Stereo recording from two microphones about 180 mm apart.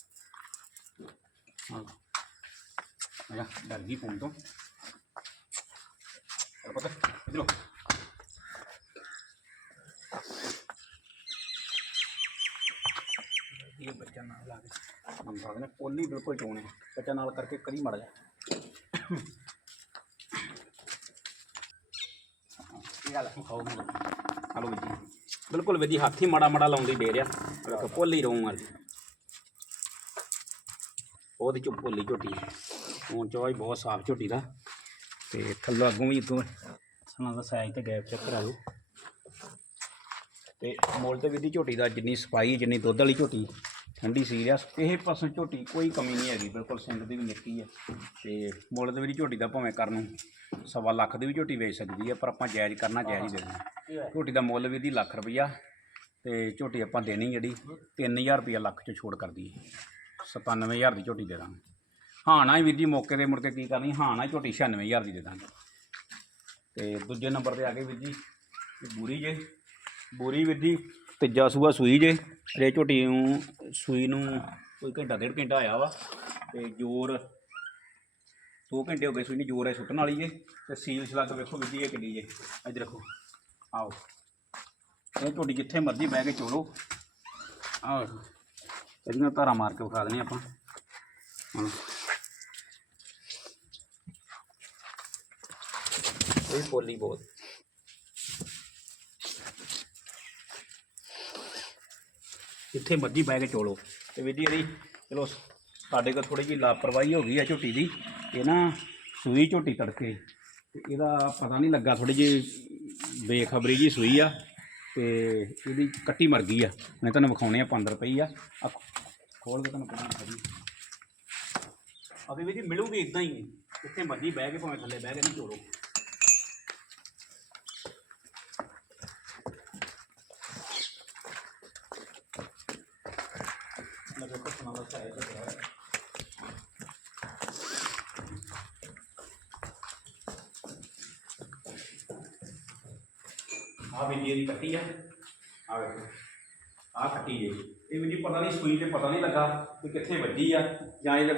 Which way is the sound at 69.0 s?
5° right (ahead or behind).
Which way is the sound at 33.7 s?
20° left (ahead or behind).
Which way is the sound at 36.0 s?
70° left (ahead or behind).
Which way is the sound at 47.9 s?
50° left (ahead or behind).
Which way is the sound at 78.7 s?
15° right (ahead or behind).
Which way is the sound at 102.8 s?
25° left (ahead or behind).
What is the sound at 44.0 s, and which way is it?
Speech, 80° left.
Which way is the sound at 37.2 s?
30° left (ahead or behind).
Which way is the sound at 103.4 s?
35° left (ahead or behind).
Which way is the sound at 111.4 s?
55° left (ahead or behind).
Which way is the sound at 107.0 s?
55° left (ahead or behind).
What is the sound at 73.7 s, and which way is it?
Speech, 15° right (ahead or behind).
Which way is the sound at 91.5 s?
Centre (ahead or behind).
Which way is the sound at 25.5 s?
5° left (ahead or behind).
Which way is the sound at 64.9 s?
25° left (ahead or behind).